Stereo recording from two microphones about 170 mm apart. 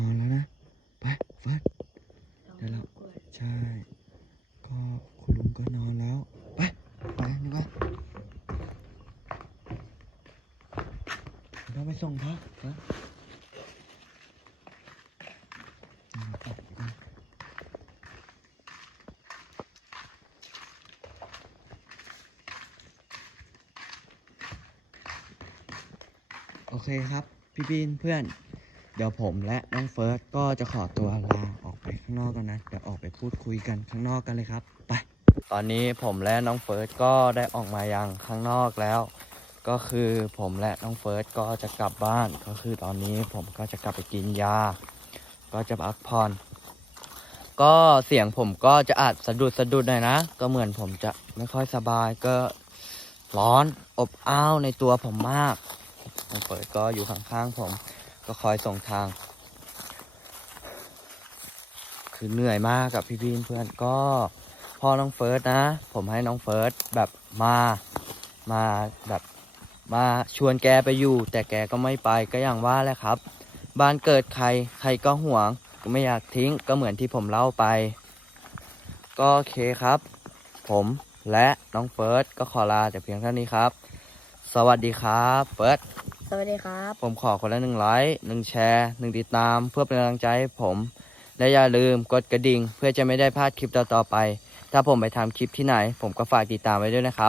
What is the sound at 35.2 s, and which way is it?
Speech, centre (ahead or behind).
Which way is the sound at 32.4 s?
15° right (ahead or behind).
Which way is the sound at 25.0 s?
10° right (ahead or behind).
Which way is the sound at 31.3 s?
15° right (ahead or behind).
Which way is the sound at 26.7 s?
20° right (ahead or behind).